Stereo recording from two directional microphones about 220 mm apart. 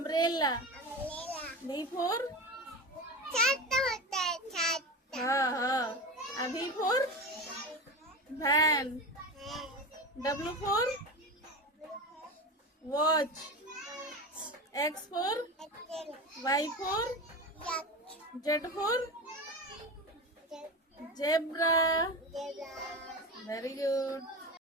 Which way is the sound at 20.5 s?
Centre (ahead or behind).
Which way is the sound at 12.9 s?
20° left (ahead or behind).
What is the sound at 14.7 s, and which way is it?
Speech, 15° left (ahead or behind).